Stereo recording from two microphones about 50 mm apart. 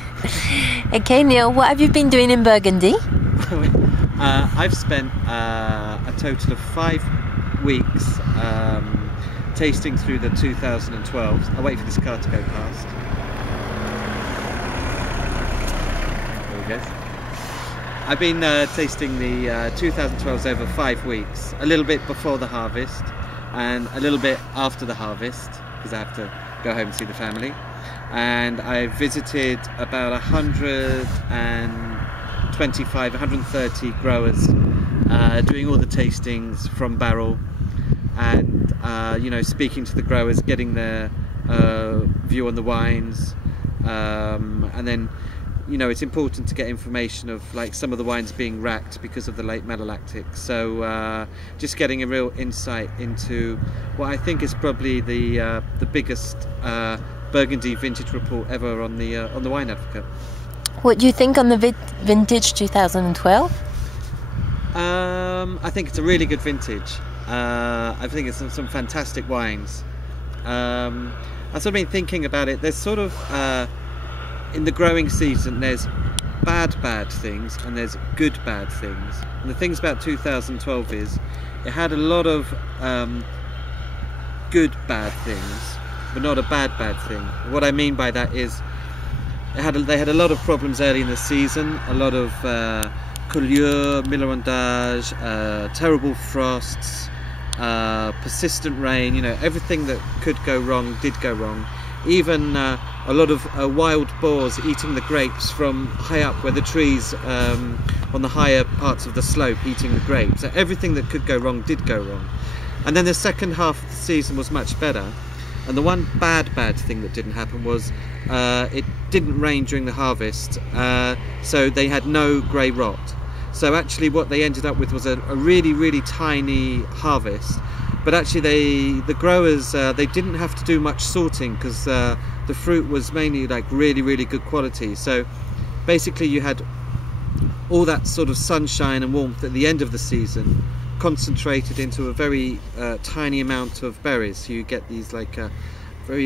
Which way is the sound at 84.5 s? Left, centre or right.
Centre.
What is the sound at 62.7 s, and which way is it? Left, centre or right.
Speech, centre.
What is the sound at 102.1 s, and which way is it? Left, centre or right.
Speech, centre.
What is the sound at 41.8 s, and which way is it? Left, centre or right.
Speech, centre.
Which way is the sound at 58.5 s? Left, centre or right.
Centre.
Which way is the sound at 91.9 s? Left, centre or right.
Centre.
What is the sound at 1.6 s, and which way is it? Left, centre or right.
Speech, centre.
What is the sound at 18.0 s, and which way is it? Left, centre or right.
Speech, centre.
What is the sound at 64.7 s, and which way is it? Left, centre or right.
Speech, centre.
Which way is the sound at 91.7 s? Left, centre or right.
Left.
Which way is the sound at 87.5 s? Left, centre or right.
Centre.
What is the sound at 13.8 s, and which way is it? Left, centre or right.
Vehicle, right.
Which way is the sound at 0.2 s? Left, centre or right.
Centre.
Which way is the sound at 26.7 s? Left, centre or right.
Centre.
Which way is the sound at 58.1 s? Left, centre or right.
Left.